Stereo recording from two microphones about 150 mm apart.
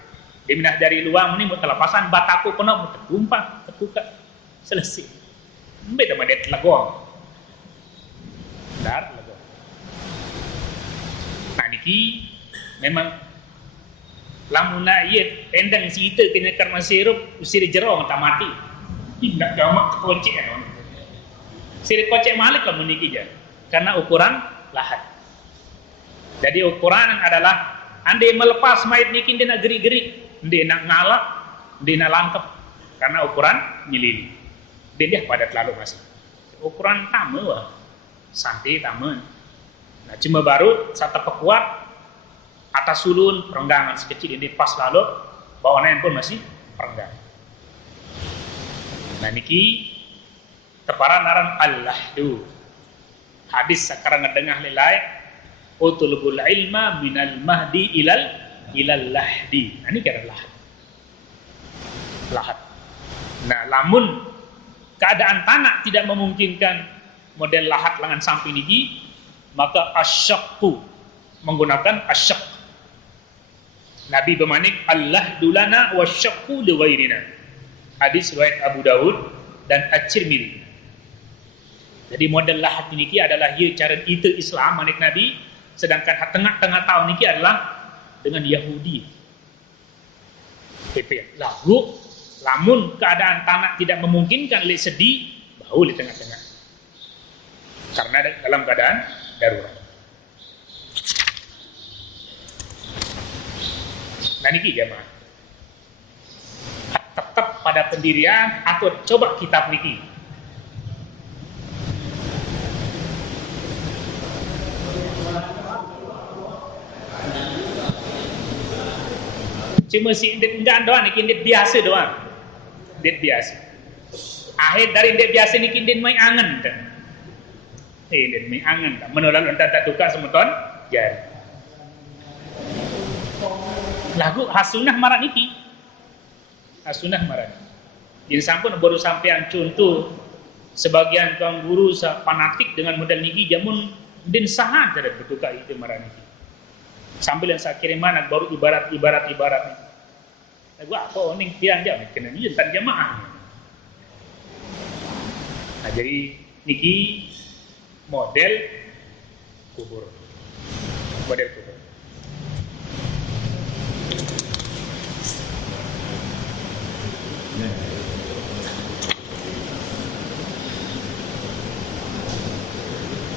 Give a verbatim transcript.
Diminah dari luar ni buat telepasan bataku kena tergumpang terbuka selesai. Beda sama dia telagor. Dar telagor. Nah niki memang lamuna ieu pendang cerita kena karma sirup usir jero tak mati. Indak gamak kocek kan. Sir kocek malik lamun niki je. Karena ukuran lahat. Jadi ukuran adalah andai melepas mayat niki dia nak gerik-gerik, dia nak ngalak, dia nak langkap karena ukuran milili. Dia dia pada terlalu masih. Ukuran tamu wah. Santai tamu. Nah cuma baru satu pekuat atas sulun perenggangan sekecil ini pas lalu bawaannya pun masih perenggang. Nah niki teparan aran al-lahdu. Hadis sekarang ngedengah lelai utulubul ilma minal mahdi ilal ilal lahdi. Nah, ini kira lahat. Lahat. Nah, lamun keadaan tanah tidak memungkinkan model lahat lengan samping ini, maka asyaqu menggunakan asyaq. Nabi bermanik Allah dulana wasyaqu liwairina. Hadis riwayat Abu Daud dan At-Tirmidzi. Jadi model lahat ini adalah ia cara itu Islam manik Nabi. Sedangkan tengah-tengah tahun ini adalah dengan Yahudi. Lalu, lamun keadaan tanah tidak memungkinkan le sedih, bau di tengah-tengah. Karena dalam keadaan darurat. Nah niki jemaah. Tetap pada pendirian atau coba kitab niki. Cuma si enggak doang ni kindet biasa doang. Det biasa. Akhir dari det biasa ni kindet mai angan dah. Eh det mai angan dah. Menolak entah tak tukar semeton jari. Lagu hasunah marat niki. Hasunah marat. Jadi sampun baru sampean contoh sebagian tuan guru fanatik dengan model niki jamun din sahat ada bertukar itu marat niki. Sambil yang saya kiriman baru ibarat ibarat ibarat ni. Lagu apa orang tiang jam kena ni tentang jamaah. Nah, jadi niki model kubur. Model kubur.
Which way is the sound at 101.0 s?
65° left (ahead or behind).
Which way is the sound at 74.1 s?
25° left (ahead or behind).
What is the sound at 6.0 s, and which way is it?
A man's voice, 25° left (ahead or behind).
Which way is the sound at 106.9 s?
20° left (ahead or behind).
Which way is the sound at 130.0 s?
25° left (ahead or behind).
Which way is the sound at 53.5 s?
20° left (ahead or behind).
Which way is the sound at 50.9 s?
25° left (ahead or behind).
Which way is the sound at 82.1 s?
30° left (ahead or behind).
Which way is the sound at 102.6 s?
75° left (ahead or behind).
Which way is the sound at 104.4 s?
20° left (ahead or behind).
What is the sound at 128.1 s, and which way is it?
A man's voice, 20° left (ahead or behind).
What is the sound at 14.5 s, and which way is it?
A man's voice, 20° left (ahead or behind).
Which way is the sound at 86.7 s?
25° left (ahead or behind).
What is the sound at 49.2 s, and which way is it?
A man's voice, 25° left (ahead or behind).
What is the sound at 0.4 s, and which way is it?
A man's voice, 20° left (ahead or behind).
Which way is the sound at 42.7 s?
20° left (ahead or behind).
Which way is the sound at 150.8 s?
25° left (ahead or behind).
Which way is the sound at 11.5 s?
25° left (ahead or behind).